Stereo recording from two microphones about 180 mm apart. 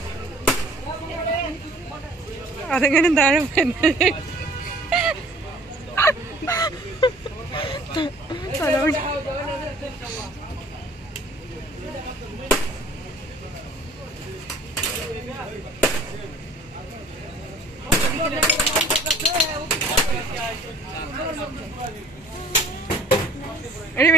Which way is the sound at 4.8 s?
5° right (ahead or behind).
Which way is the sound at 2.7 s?
5° left (ahead or behind).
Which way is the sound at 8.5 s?
10° left (ahead or behind).